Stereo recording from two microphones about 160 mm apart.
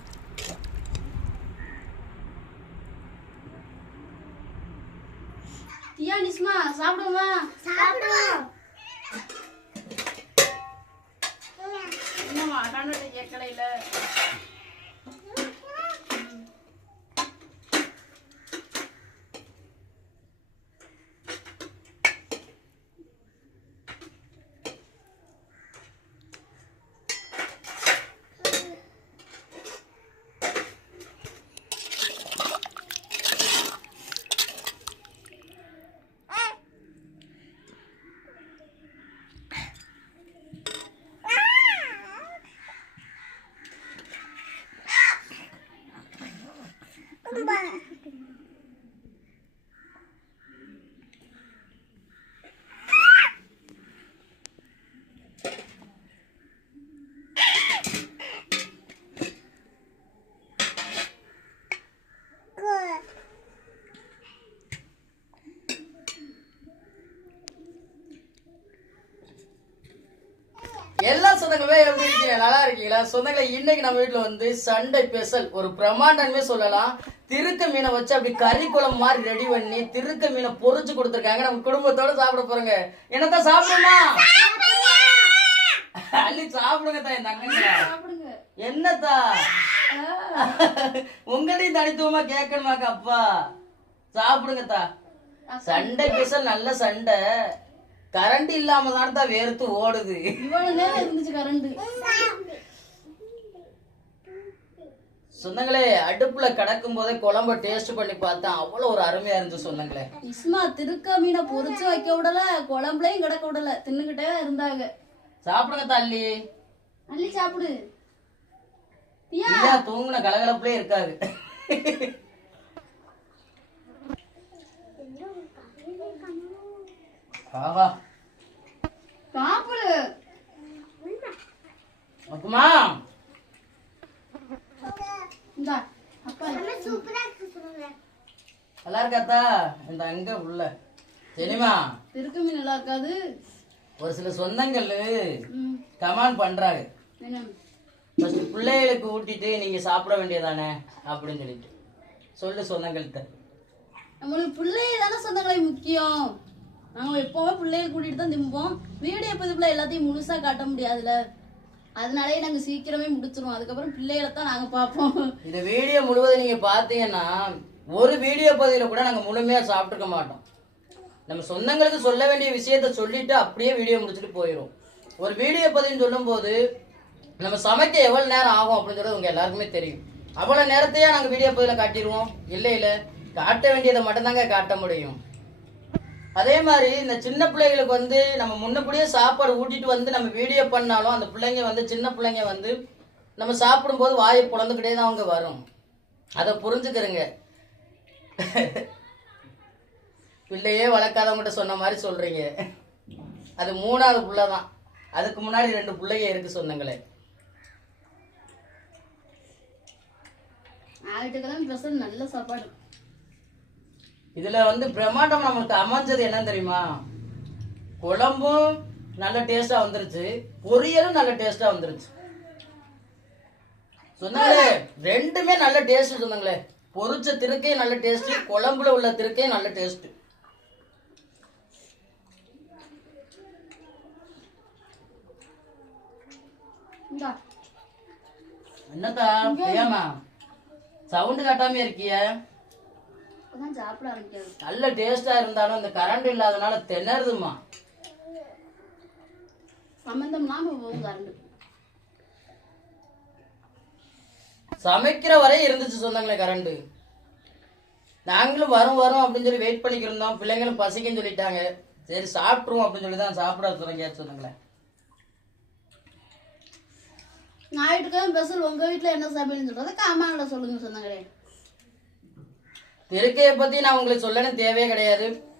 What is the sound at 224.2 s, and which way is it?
A woman's voice, 20° right (ahead or behind).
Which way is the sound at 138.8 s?
20° right (ahead or behind).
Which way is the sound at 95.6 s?
15° right (ahead or behind).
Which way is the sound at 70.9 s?
20° right (ahead or behind).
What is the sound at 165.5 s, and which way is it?
A man's voice, 20° right (ahead or behind).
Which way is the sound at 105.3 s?
20° right (ahead or behind).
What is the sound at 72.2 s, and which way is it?
A woman's voice, 20° right (ahead or behind).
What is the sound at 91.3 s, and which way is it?
Speech, 15° right (ahead or behind).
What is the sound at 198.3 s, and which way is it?
Speech, 20° right (ahead or behind).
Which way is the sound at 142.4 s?
20° left (ahead or behind).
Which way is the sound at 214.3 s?
20° right (ahead or behind).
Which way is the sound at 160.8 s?
25° left (ahead or behind).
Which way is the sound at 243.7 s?
20° left (ahead or behind).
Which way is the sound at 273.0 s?
20° right (ahead or behind).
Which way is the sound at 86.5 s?
15° right (ahead or behind).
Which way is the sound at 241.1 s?
15° right (ahead or behind).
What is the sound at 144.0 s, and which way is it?
Speech, 20° right (ahead or behind).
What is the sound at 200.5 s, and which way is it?
Speech, 20° right (ahead or behind).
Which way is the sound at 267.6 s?
20° left (ahead or behind).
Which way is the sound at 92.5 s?
15° right (ahead or behind).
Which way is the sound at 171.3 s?
20° right (ahead or behind).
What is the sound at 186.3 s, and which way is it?
Speech, 20° right (ahead or behind).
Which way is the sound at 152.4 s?
20° right (ahead or behind).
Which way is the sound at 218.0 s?
20° right (ahead or behind).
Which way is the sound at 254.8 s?
20° right (ahead or behind).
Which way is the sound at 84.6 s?
5° left (ahead or behind).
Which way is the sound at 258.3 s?
20° right (ahead or behind).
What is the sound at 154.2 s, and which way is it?
A woman's voice, 25° left (ahead or behind).